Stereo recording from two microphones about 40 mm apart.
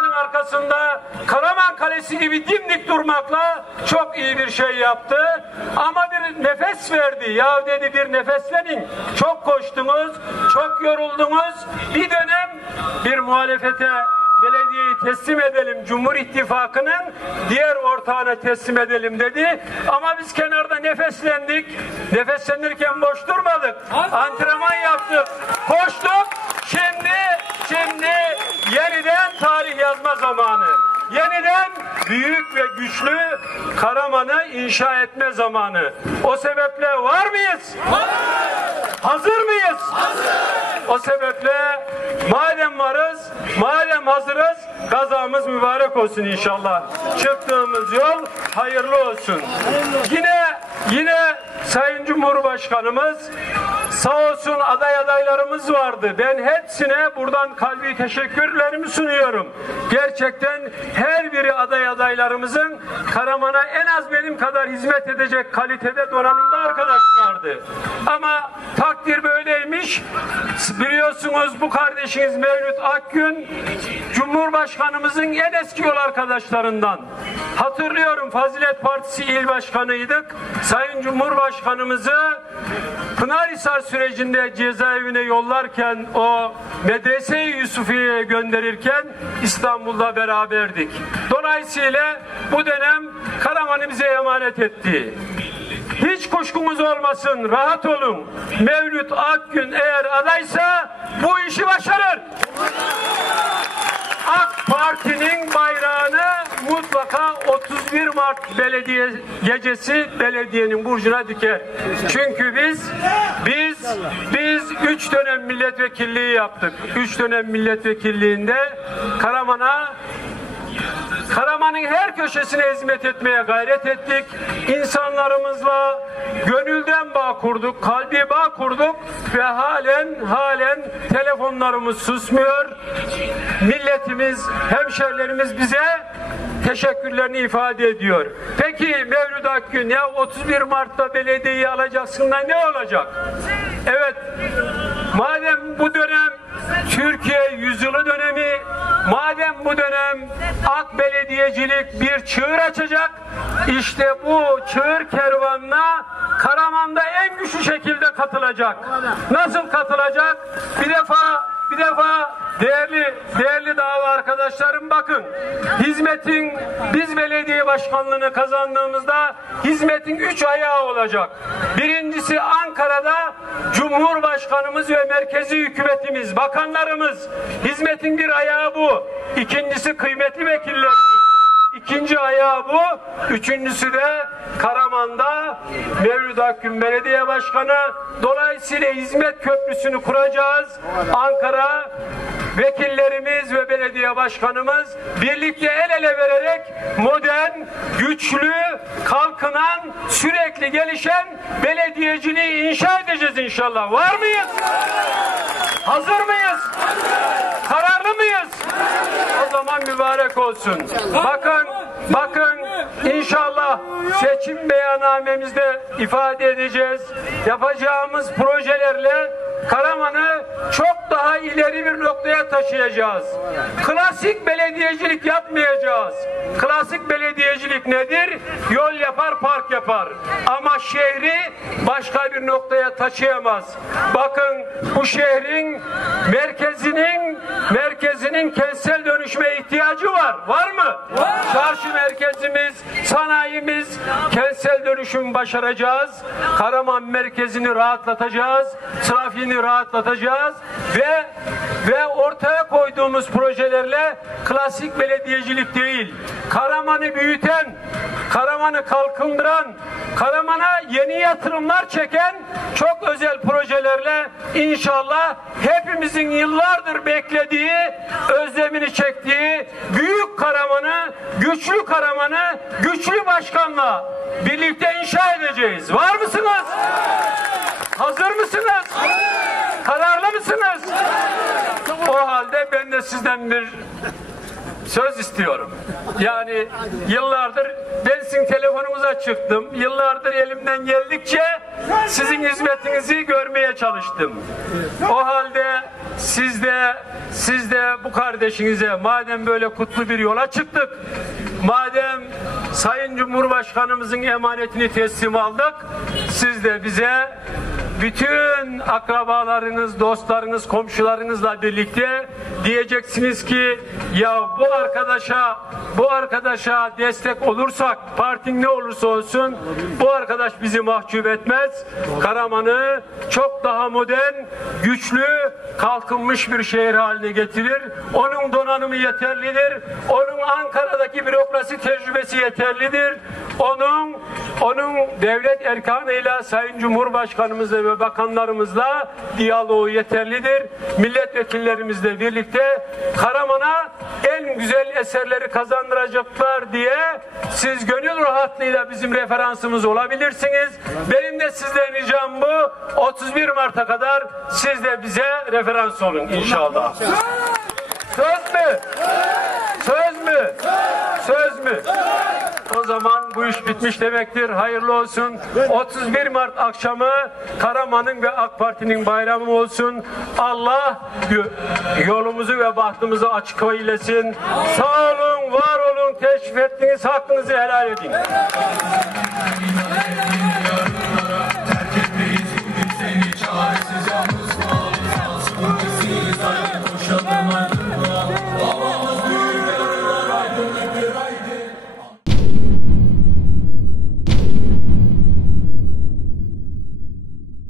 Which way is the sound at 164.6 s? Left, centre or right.
Centre.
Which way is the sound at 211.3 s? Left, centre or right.
Centre.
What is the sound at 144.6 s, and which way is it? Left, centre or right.
Music, centre.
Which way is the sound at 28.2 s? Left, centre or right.
Centre.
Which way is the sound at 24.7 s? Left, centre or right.
Centre.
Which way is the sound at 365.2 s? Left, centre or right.
Left.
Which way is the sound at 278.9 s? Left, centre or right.
Right.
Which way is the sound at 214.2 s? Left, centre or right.
Centre.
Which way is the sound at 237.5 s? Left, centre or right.
Centre.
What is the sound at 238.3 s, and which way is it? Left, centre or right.
A man's voice, centre.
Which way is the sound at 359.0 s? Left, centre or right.
Left.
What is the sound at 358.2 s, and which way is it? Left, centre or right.
Speech, centre.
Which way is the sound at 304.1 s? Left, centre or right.
Centre.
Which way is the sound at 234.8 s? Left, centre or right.
Centre.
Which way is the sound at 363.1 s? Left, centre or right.
Centre.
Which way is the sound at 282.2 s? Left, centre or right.
Centre.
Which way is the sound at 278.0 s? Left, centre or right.
Centre.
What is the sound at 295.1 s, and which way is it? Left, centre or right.
A man's voice, centre.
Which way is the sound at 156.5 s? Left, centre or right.
Centre.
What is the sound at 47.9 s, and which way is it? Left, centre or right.
A man's voice, centre.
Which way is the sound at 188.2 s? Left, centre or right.
Centre.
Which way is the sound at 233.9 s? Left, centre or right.
Centre.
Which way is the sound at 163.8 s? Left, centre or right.
Centre.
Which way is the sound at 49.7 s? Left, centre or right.
Left.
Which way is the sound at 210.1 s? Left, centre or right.
Centre.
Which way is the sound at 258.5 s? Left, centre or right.
Centre.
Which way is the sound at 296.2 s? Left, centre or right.
Centre.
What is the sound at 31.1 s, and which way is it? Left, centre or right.
A man's voice, centre.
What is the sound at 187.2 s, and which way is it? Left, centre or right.
A man's voice, centre.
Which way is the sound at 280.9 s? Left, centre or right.
Left.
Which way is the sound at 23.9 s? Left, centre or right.
Left.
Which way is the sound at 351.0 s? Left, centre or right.
Centre.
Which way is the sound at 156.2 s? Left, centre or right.
Left.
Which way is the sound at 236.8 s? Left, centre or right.
Centre.